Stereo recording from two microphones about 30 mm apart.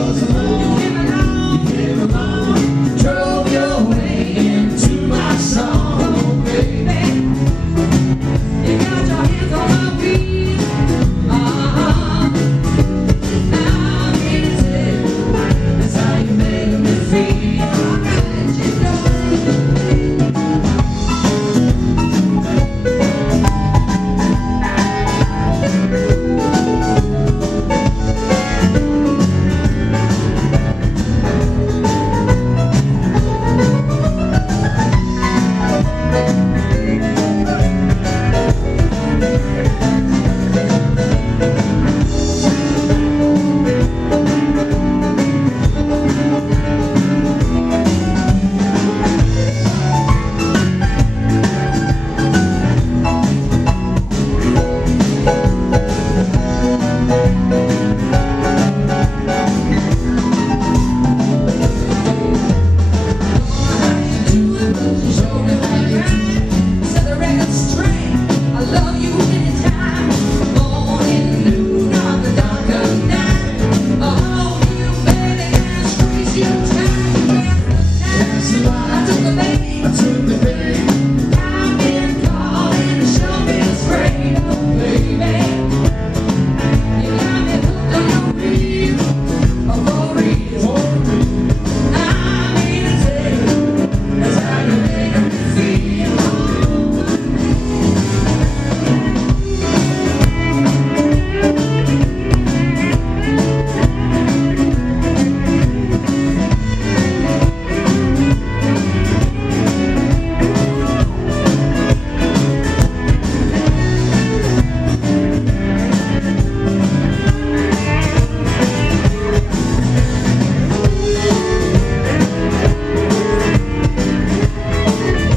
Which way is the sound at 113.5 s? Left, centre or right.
Centre.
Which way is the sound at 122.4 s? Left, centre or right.
Centre.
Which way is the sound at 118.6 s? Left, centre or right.
Centre.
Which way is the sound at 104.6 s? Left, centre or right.
Centre.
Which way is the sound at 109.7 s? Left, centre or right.
Left.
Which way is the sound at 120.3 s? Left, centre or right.
Centre.